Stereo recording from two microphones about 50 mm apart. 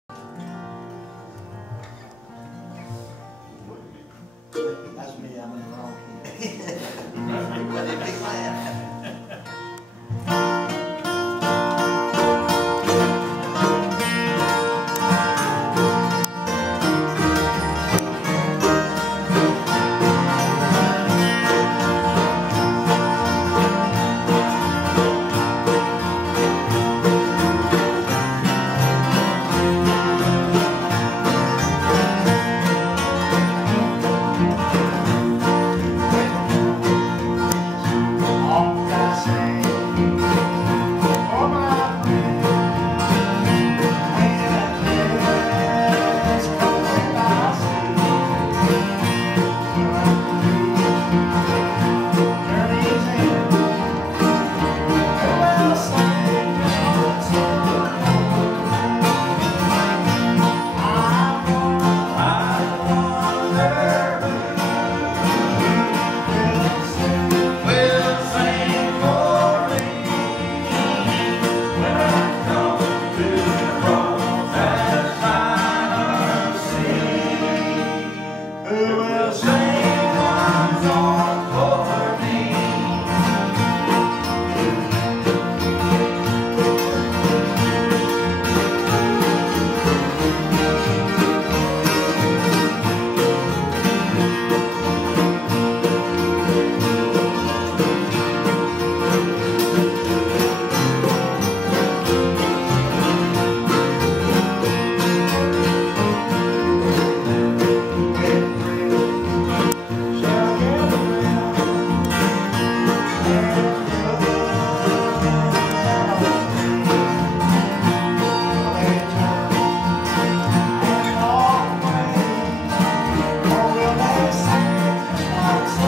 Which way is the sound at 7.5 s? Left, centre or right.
Centre.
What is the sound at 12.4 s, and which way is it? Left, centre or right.
Music, centre.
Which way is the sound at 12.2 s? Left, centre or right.
Centre.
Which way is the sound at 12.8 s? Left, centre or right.
Centre.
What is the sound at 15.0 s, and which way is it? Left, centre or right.
Music, right.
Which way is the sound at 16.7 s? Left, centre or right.
Centre.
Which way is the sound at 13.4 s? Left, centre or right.
Centre.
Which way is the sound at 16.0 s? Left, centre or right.
Centre.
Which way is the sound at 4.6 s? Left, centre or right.
Centre.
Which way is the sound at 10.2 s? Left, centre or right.
Centre.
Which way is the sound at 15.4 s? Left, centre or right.
Right.